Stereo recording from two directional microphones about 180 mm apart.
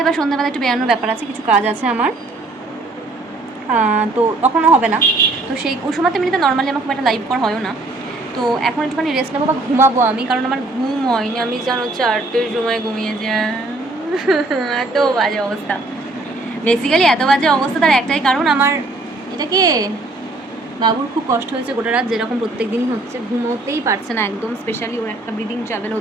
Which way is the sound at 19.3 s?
20° right (ahead or behind).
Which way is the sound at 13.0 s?
Centre (ahead or behind).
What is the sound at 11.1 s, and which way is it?
A woman's voice, centre (ahead or behind).